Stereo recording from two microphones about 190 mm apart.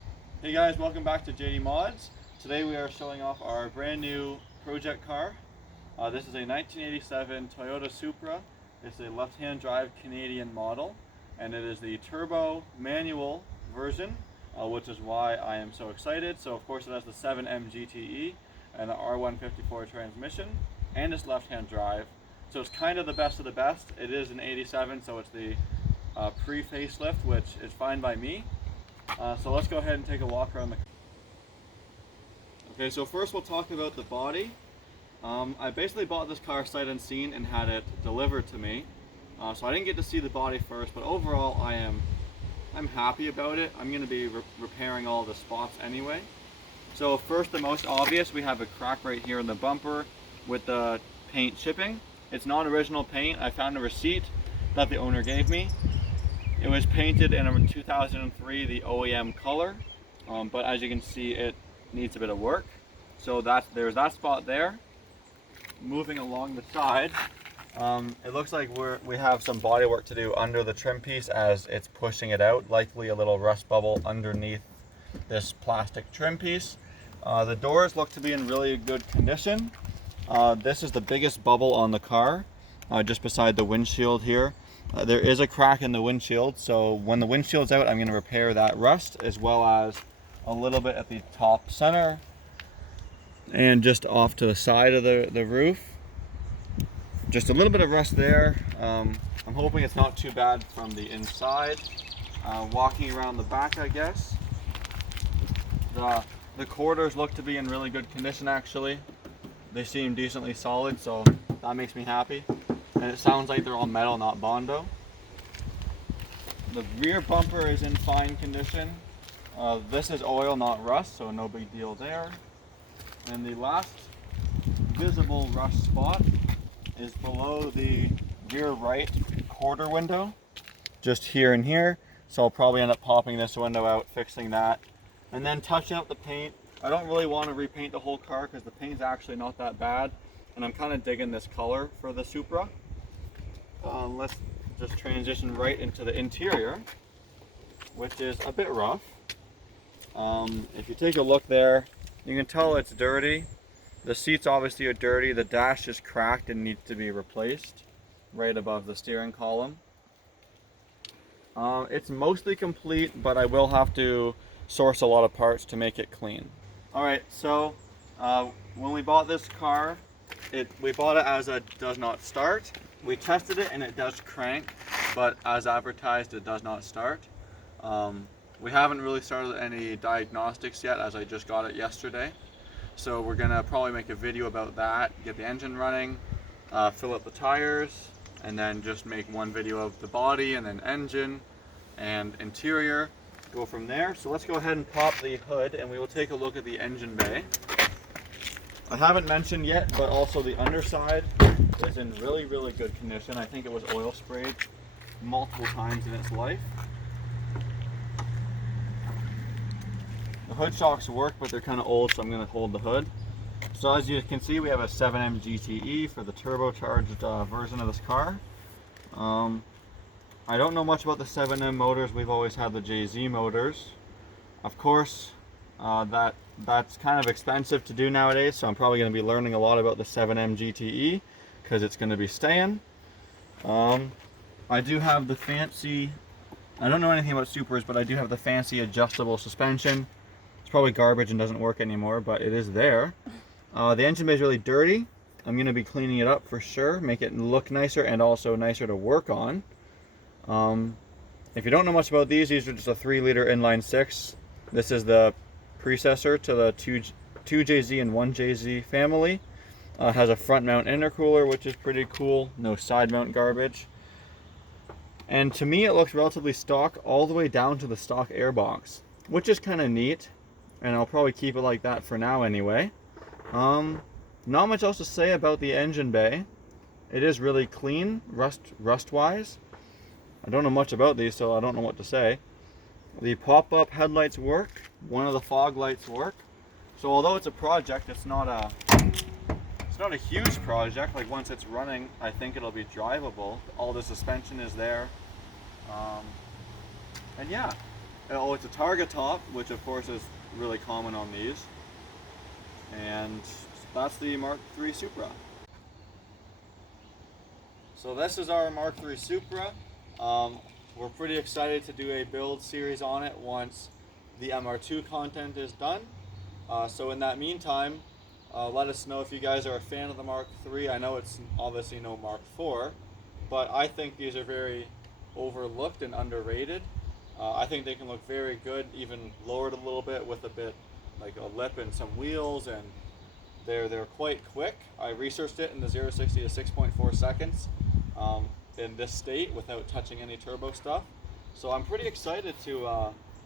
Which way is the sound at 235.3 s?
30° left (ahead or behind).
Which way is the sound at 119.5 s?
30° right (ahead or behind).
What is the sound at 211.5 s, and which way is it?
Speech, 30° left (ahead or behind).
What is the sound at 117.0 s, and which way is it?
Speech, 35° right (ahead or behind).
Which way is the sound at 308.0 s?
10° right (ahead or behind).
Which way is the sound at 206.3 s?
5° left (ahead or behind).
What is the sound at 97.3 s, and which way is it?
Speech, 55° right (ahead or behind).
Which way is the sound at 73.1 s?
20° right (ahead or behind).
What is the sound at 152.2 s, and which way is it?
Speech, 15° right (ahead or behind).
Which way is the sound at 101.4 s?
15° right (ahead or behind).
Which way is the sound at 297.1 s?
15° left (ahead or behind).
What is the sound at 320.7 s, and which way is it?
Speech, 15° right (ahead or behind).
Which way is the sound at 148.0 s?
15° right (ahead or behind).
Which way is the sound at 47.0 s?
15° left (ahead or behind).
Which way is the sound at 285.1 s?
30° left (ahead or behind).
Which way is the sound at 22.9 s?
5° right (ahead or behind).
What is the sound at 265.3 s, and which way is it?
Speech, 35° left (ahead or behind).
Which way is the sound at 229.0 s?
35° left (ahead or behind).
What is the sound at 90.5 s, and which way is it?
Speech, 20° right (ahead or behind).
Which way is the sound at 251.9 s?
50° left (ahead or behind).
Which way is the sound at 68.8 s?
10° right (ahead or behind).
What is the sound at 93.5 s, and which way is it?
Speech, 45° right (ahead or behind).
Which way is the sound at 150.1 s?
35° right (ahead or behind).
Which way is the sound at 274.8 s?
40° left (ahead or behind).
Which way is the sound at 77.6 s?
Centre (ahead or behind).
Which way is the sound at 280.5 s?
40° left (ahead or behind).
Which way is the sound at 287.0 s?
10° left (ahead or behind).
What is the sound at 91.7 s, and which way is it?
Speech, 25° right (ahead or behind).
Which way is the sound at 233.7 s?
50° left (ahead or behind).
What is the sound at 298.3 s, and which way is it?
Speech, 10° left (ahead or behind).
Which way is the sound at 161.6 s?
15° right (ahead or behind).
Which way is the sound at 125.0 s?
20° right (ahead or behind).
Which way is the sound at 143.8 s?
10° right (ahead or behind).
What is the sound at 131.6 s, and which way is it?
Speech, 15° right (ahead or behind).